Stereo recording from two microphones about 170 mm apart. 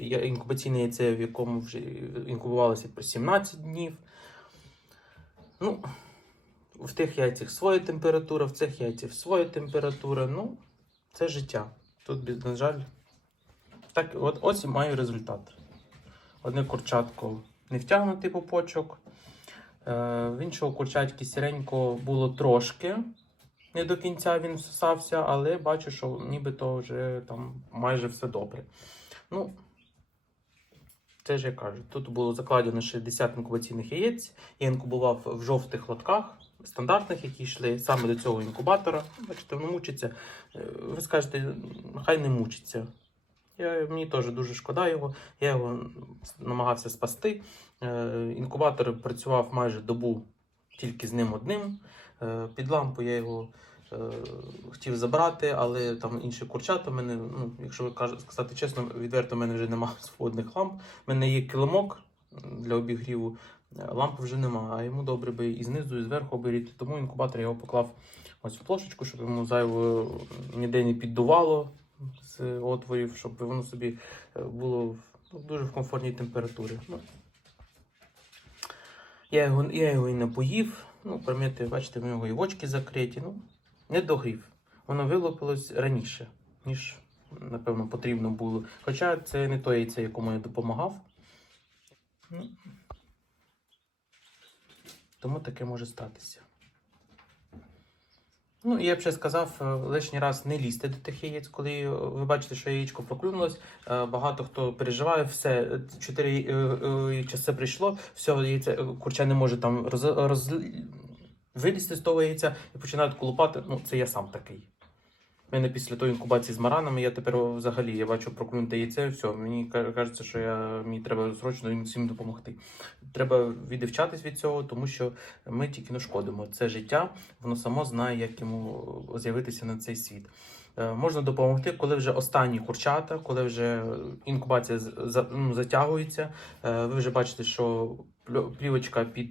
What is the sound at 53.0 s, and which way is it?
Speech, centre (ahead or behind).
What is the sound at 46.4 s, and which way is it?
Speech, 5° right (ahead or behind).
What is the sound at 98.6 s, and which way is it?
Speech, 5° right (ahead or behind).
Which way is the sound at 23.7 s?
15° right (ahead or behind).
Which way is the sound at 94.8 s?
5° right (ahead or behind).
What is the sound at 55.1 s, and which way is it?
Speech, 20° right (ahead or behind).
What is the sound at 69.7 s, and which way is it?
Speech, centre (ahead or behind).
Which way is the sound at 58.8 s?
Centre (ahead or behind).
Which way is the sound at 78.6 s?
5° right (ahead or behind).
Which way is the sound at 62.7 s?
Centre (ahead or behind).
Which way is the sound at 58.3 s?
20° right (ahead or behind).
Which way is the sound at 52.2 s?
15° right (ahead or behind).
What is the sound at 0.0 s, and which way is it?
Speech, 10° right (ahead or behind).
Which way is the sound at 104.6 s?
10° right (ahead or behind).